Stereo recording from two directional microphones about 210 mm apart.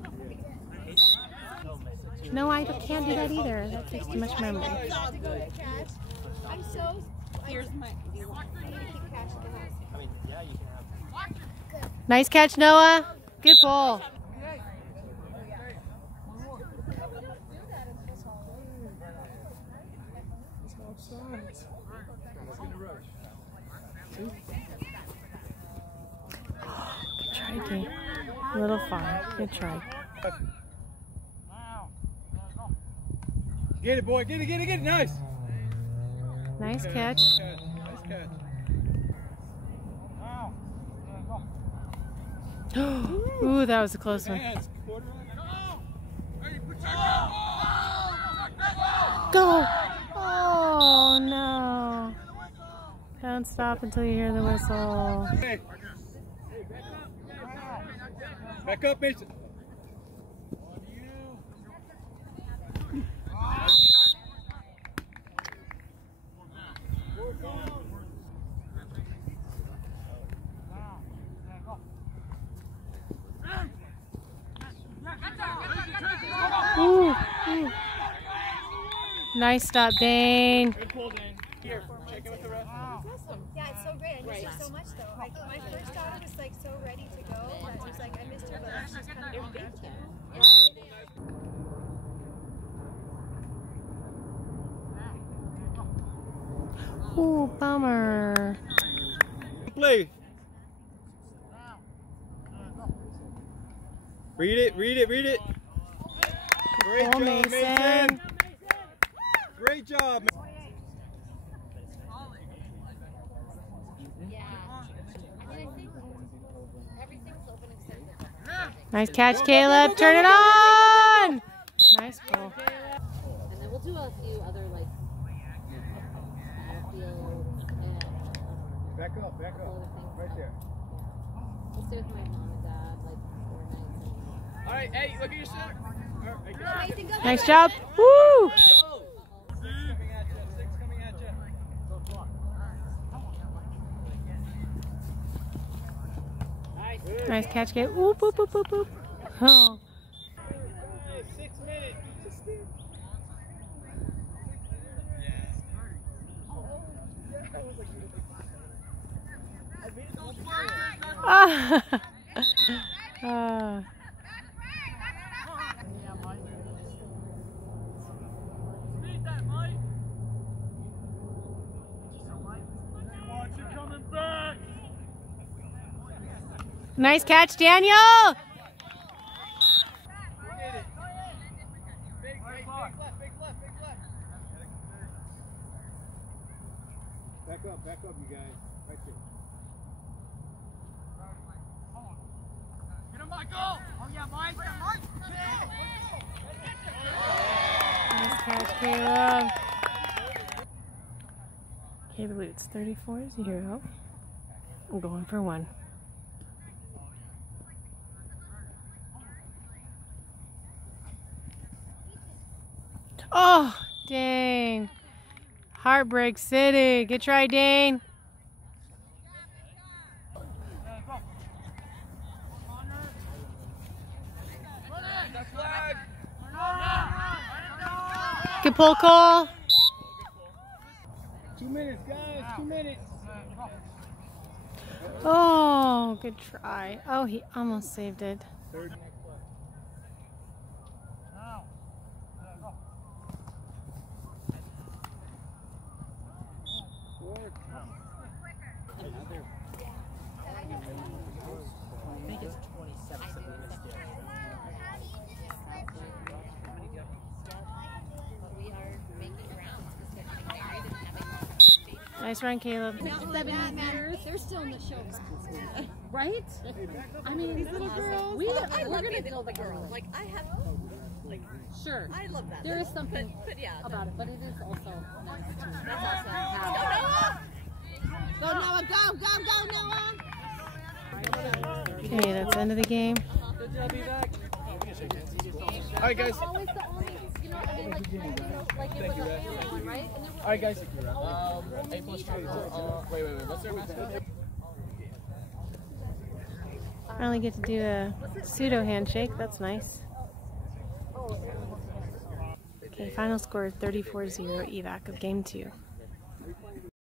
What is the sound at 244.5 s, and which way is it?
Run, 20° right (ahead or behind).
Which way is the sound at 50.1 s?
20° right (ahead or behind).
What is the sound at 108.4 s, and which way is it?
Chop, 50° left (ahead or behind).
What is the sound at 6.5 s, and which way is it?
Vehicle, 35° left (ahead or behind).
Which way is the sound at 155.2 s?
45° right (ahead or behind).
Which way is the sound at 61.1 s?
45° right (ahead or behind).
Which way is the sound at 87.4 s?
35° left (ahead or behind).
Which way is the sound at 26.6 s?
10° right (ahead or behind).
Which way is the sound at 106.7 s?
45° left (ahead or behind).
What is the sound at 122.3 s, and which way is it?
Speech, 45° left (ahead or behind).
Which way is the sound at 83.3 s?
40° left (ahead or behind).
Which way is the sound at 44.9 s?
30° left (ahead or behind).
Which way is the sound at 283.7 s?
35° right (ahead or behind).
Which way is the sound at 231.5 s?
50° right (ahead or behind).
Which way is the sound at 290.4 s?
35° left (ahead or behind).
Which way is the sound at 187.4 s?
40° right (ahead or behind).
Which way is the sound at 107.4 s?
45° left (ahead or behind).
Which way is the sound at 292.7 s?
20° left (ahead or behind).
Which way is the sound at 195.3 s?
35° right (ahead or behind).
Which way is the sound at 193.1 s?
5° right (ahead or behind).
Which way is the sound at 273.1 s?
40° right (ahead or behind).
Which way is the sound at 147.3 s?
5° right (ahead or behind).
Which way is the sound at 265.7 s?
20° right (ahead or behind).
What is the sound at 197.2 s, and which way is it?
Run, 30° right (ahead or behind).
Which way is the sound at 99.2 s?
45° left (ahead or behind).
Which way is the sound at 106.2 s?
45° left (ahead or behind).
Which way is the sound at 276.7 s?
40° right (ahead or behind).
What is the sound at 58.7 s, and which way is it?
Speech, 45° left (ahead or behind).